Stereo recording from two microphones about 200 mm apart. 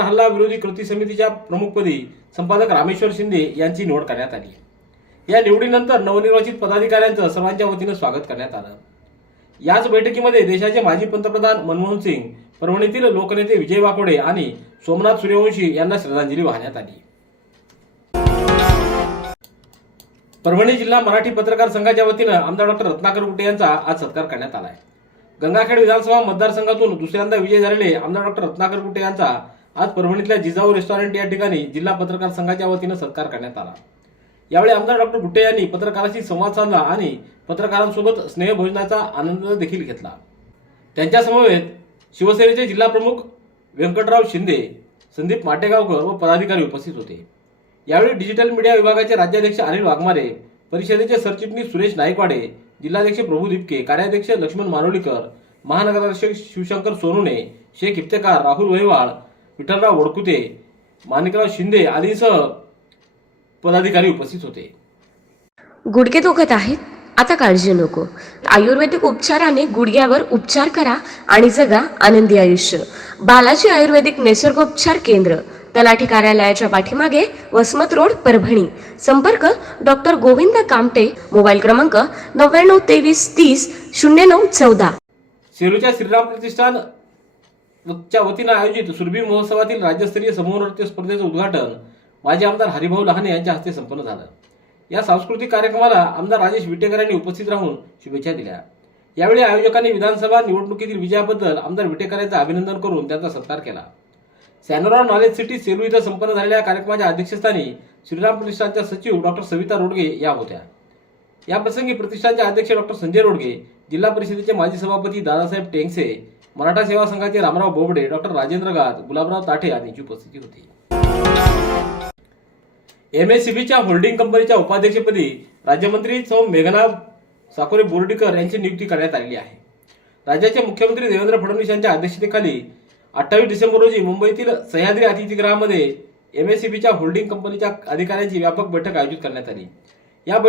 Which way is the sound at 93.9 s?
60° right (ahead or behind).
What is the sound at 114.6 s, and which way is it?
A man's voice, 55° right (ahead or behind).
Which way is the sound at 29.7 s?
50° right (ahead or behind).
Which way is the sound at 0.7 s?
65° right (ahead or behind).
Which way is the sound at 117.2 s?
50° right (ahead or behind).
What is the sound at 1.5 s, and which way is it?
Speech, 45° right (ahead or behind).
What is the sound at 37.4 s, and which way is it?
Speech, 60° right (ahead or behind).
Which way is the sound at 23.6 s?
55° right (ahead or behind).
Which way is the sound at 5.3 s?
50° right (ahead or behind).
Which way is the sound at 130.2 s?
60° right (ahead or behind).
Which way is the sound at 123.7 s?
45° right (ahead or behind).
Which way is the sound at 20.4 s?
50° right (ahead or behind).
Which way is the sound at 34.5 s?
55° right (ahead or behind).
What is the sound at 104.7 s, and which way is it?
A man's voice, 50° right (ahead or behind).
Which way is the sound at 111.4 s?
55° right (ahead or behind).